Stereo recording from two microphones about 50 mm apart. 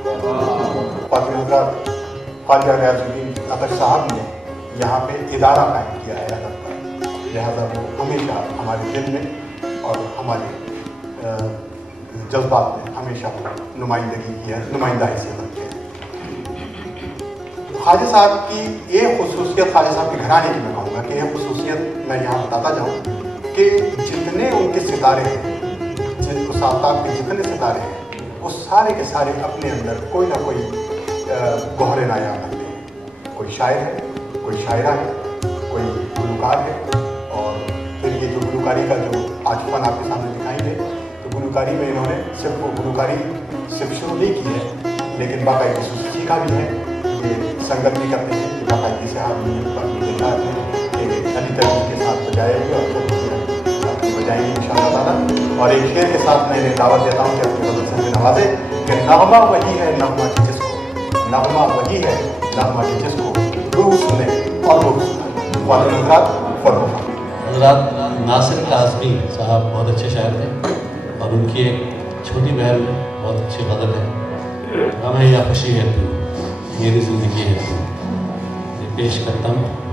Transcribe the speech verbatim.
फजल ख्वाजा रियाजुद्दीन अतर साहब ने यहाँ पे इदारा कायम किया है अदब का, लिहाजा वो हमेशा हमारे दिल में और हमारे जज्बात में हमेशा वो नुमाइंदगी की है, नुमाइंदा हैसियत रखते हैं। ख्वाजा साहब की ये खुसूसियत, ख्वाजा साहब के घराने की मैं कहूँगा कि यह खुसूसियत मैं यहाँ बताता जाऊँ कि जितने उनके सितारे हैं, उस आफ्ताब के जितने सितारे हैं, वो सारे के सारे अपने अंदर कोई ना कोई गौहरे नायाब रखते हैं। कोई शायर है, कोई शायरा है, कोई गुलकार है, और फिर ये जो गुलकारी का जो आज फन आपके सामने दिखाएंगे, तो गुलकारी में इन्होंने सिर्फ वो गुलकारी सिर्फ शुरू नहीं की है, लेकिन बाकायदगी से सीखा भी है। ये संगत भी करते हैं कि बाकायदगी से आपने देखा है कि अली तरीके के साथ बजाएंगे और फिर बजाएंगे इंशाअल्लाह ताला। और एक शेर के साथ मैं इन्हें दावत देता हूँ कि अपने गज़ल से नवाजे कि नगमा वही है नगमा की जिसको, नगमा वही है नगमा की जिसको रूह सुने और रूह सुने। हज़रत नासिर काज़मी साहब बहुत अच्छे शायर थे और उनकी एक छोटी बहन में बहुत अच्छी गज़ल है, गम है या खुशी है तू मेरी ज़िंदगी है तू, ये पेश करता हूँ।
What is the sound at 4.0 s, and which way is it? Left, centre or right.
Speech, centre.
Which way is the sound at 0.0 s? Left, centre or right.
Centre.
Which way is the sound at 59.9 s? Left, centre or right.
Centre.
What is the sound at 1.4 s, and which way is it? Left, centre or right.
Speech, left.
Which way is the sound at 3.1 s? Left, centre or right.
Centre.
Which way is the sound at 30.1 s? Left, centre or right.
Centre.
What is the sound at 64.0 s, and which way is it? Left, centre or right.
A man's voice, centre.